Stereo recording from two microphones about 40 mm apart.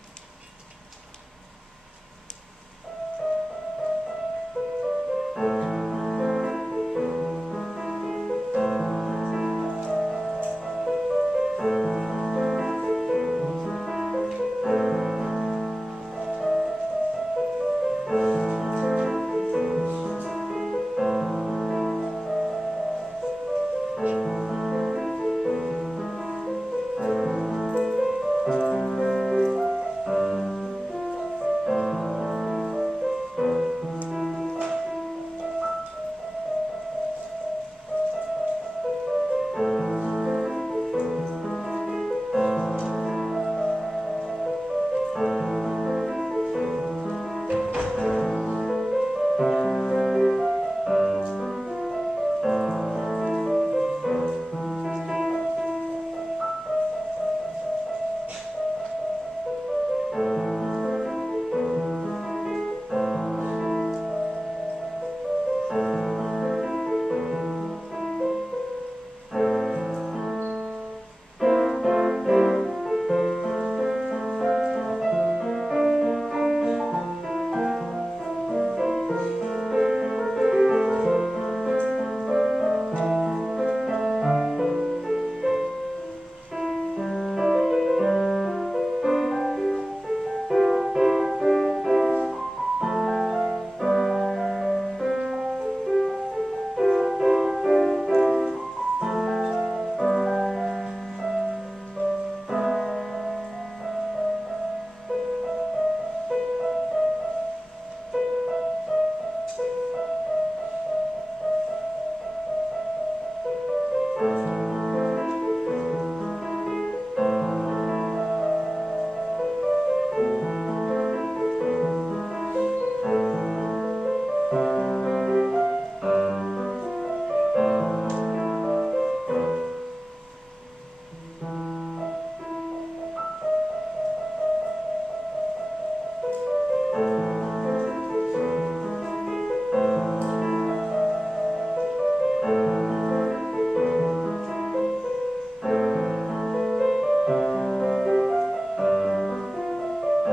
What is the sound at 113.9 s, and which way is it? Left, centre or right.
Music, centre.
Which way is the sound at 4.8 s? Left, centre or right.
Centre.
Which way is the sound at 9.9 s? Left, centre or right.
Centre.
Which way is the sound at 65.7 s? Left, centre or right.
Centre.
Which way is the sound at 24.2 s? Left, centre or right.
Centre.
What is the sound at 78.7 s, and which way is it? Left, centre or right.
Music, centre.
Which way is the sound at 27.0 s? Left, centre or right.
Centre.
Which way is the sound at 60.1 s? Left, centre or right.
Centre.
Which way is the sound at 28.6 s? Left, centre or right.
Centre.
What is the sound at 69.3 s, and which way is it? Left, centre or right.
Music, centre.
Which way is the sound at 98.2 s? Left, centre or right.
Centre.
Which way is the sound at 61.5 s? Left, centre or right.
Centre.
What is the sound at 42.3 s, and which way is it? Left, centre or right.
Music, centre.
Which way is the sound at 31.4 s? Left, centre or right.
Centre.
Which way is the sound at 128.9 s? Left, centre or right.
Centre.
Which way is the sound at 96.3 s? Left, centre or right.
Centre.